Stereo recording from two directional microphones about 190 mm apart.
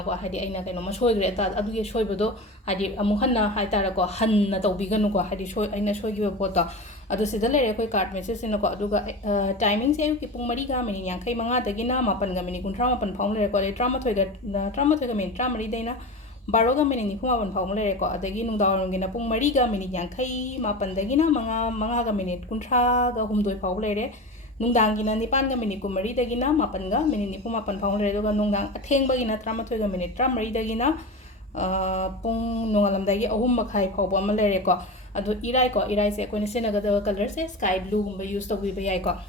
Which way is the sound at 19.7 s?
40° left (ahead or behind).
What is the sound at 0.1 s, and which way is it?
A woman's voice, 35° left (ahead or behind).